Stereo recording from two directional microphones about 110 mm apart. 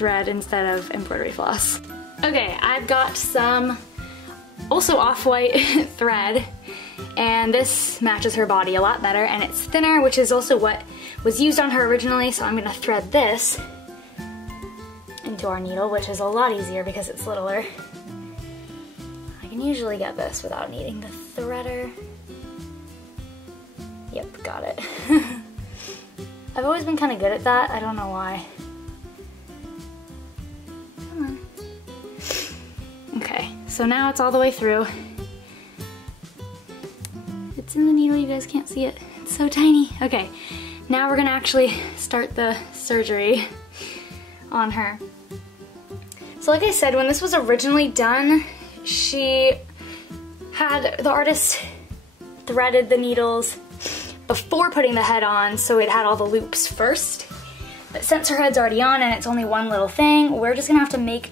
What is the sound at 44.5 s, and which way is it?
Speech, 35° left (ahead or behind).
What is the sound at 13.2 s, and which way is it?
A woman's voice, 30° left (ahead or behind).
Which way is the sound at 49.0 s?
35° left (ahead or behind).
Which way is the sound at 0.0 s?
45° left (ahead or behind).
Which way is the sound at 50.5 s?
35° left (ahead or behind).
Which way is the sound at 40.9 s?
45° left (ahead or behind).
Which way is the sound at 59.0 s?
15° left (ahead or behind).